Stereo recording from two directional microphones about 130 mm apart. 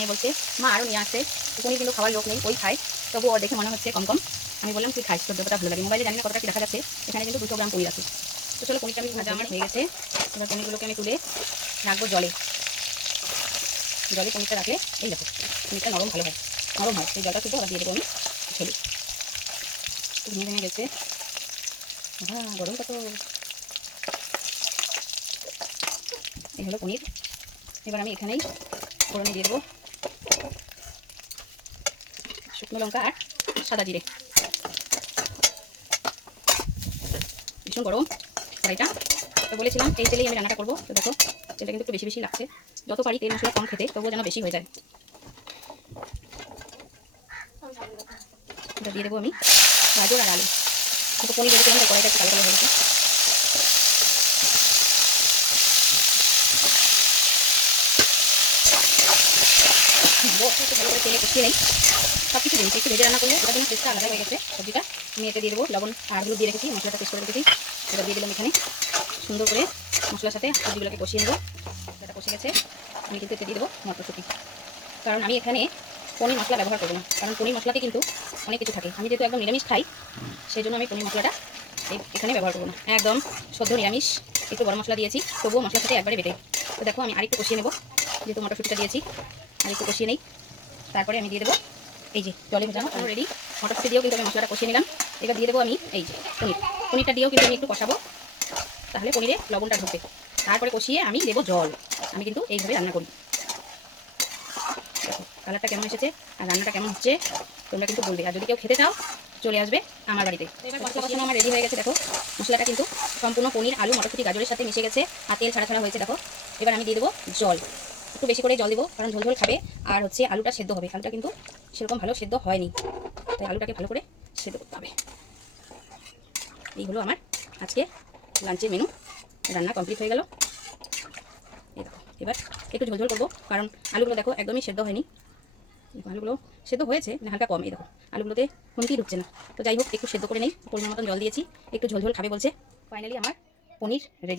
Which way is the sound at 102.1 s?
55° left (ahead or behind).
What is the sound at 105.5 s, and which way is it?
Speech, 50° left (ahead or behind).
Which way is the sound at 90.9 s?
65° left (ahead or behind).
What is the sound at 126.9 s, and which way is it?
Speech, 45° left (ahead or behind).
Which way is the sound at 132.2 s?
45° left (ahead or behind).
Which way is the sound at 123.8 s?
45° left (ahead or behind).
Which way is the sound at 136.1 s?
45° left (ahead or behind).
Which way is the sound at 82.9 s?
50° left (ahead or behind).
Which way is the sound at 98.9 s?
50° left (ahead or behind).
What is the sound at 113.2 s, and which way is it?
Speech, 50° left (ahead or behind).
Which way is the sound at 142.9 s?
15° left (ahead or behind).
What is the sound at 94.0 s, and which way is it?
Cutlery, 50° left (ahead or behind).